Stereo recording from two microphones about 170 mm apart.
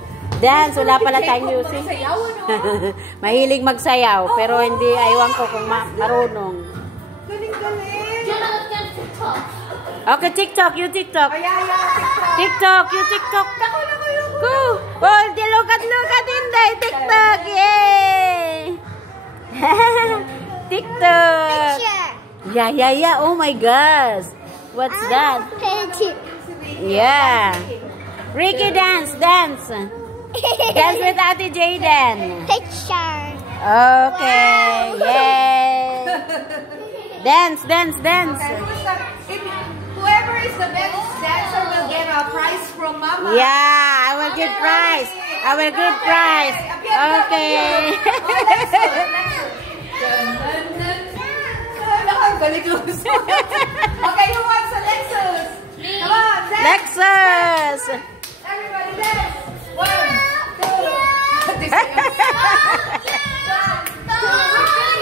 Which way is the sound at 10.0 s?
10° right (ahead or behind).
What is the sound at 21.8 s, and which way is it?
Babbling, 20° right (ahead or behind).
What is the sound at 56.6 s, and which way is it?
Speech, centre (ahead or behind).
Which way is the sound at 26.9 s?
5° right (ahead or behind).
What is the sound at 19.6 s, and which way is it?
Speech, 10° left (ahead or behind).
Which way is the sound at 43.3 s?
15° right (ahead or behind).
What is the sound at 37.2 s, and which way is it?
A child's voice, 5° right (ahead or behind).